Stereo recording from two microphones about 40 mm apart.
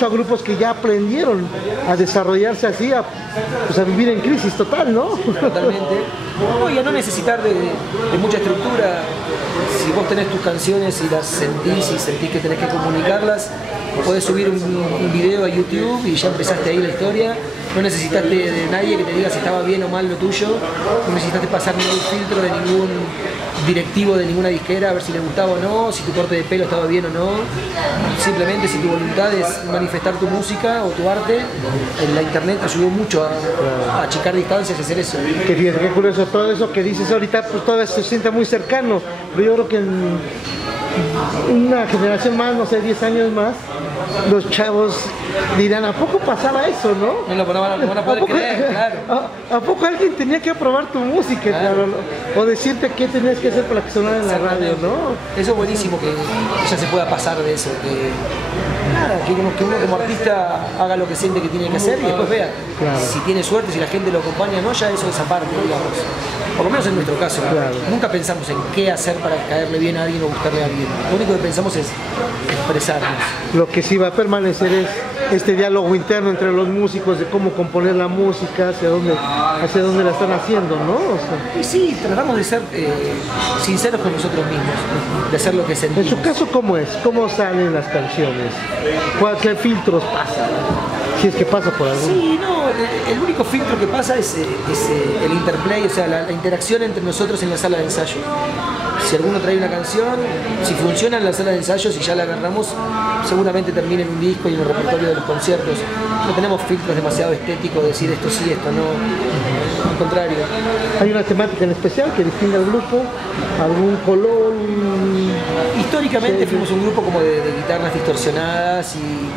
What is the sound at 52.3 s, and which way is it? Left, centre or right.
Speech, left.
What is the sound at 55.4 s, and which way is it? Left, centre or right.
A man's voice, centre.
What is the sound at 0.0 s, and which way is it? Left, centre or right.
A woman's voice, left.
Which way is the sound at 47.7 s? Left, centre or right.
Centre.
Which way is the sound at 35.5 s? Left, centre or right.
Left.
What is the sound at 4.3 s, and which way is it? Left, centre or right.
Speech, left.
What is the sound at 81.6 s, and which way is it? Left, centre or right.
A woman's voice, centre.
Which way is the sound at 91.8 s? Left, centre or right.
Centre.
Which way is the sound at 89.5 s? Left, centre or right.
Left.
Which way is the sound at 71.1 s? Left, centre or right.
Centre.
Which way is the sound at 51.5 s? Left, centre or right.
Centre.